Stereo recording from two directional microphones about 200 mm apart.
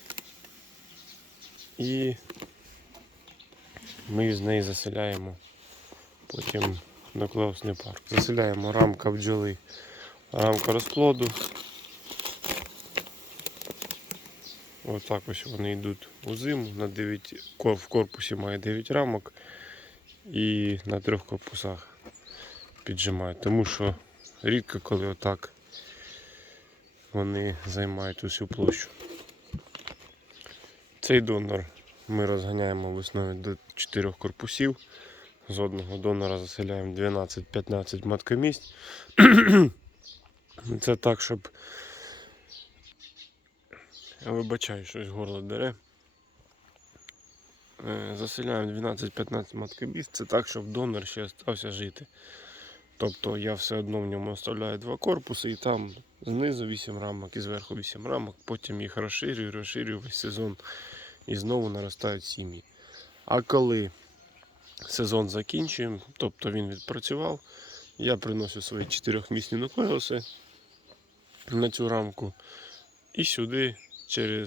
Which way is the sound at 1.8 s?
10° right (ahead or behind).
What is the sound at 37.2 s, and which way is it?
Speech, centre (ahead or behind).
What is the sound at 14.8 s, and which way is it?
Speech, 5° right (ahead or behind).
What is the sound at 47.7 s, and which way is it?
Speech, 10° right (ahead or behind).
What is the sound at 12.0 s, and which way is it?
Crumpling, 25° right (ahead or behind).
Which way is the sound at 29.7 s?
25° right (ahead or behind).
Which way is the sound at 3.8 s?
10° right (ahead or behind).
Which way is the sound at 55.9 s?
30° right (ahead or behind).